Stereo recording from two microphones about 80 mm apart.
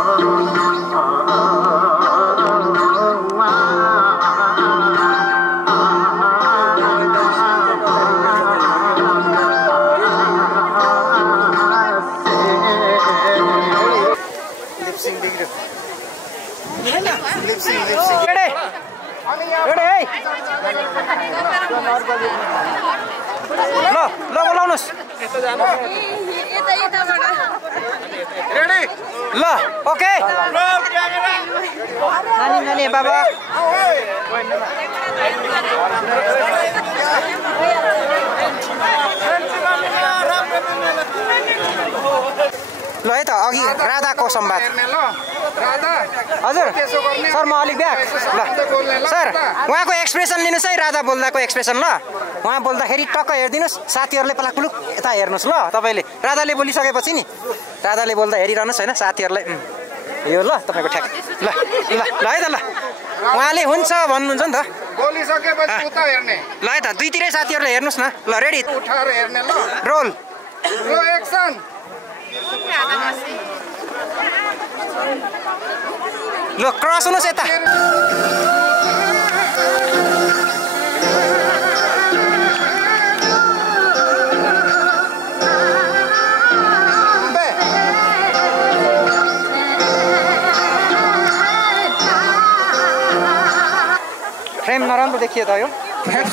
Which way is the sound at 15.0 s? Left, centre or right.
Left.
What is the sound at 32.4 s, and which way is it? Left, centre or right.
Speech, centre.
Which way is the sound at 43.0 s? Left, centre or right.
Left.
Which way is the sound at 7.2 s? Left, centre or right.
Right.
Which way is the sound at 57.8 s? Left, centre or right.
Left.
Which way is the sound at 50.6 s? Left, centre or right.
Centre.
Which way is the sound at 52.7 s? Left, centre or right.
Left.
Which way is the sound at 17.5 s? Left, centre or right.
Left.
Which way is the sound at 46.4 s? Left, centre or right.
Right.